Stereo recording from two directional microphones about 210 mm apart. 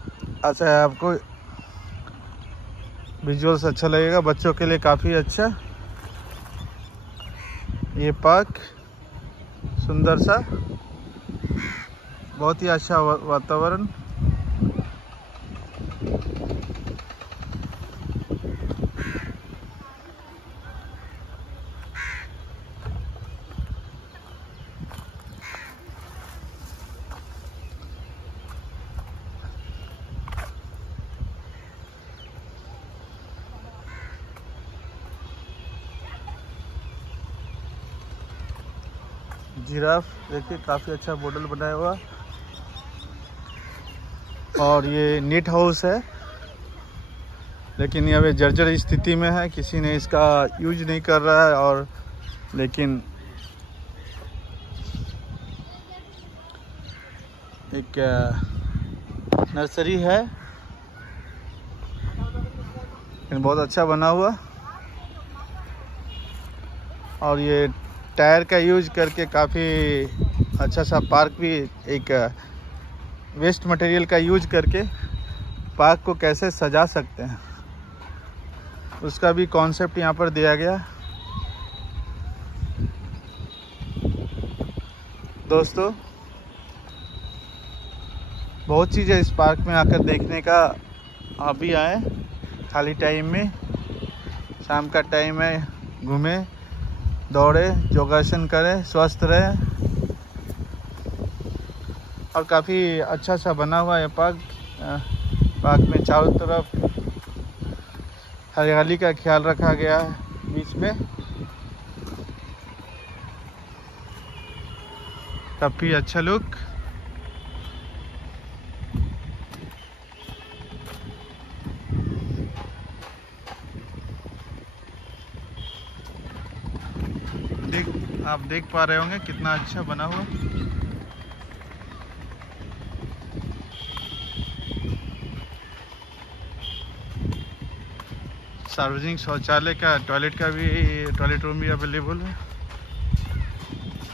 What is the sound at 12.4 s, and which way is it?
Speech, 10° left (ahead or behind).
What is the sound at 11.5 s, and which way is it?
Crow, 15° left (ahead or behind).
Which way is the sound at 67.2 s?
15° left (ahead or behind).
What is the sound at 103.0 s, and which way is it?
Speech, 25° left (ahead or behind).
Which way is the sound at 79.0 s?
15° left (ahead or behind).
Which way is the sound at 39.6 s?
10° left (ahead or behind).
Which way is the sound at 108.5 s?
15° left (ahead or behind).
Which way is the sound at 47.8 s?
15° left (ahead or behind).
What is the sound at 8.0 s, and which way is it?
Speech, 15° left (ahead or behind).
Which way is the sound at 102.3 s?
15° left (ahead or behind).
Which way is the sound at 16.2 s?
45° left (ahead or behind).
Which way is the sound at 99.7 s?
30° left (ahead or behind).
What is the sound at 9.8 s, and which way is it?
Speech, 10° left (ahead or behind).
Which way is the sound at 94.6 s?
15° left (ahead or behind).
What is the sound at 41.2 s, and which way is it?
Speech, 10° left (ahead or behind).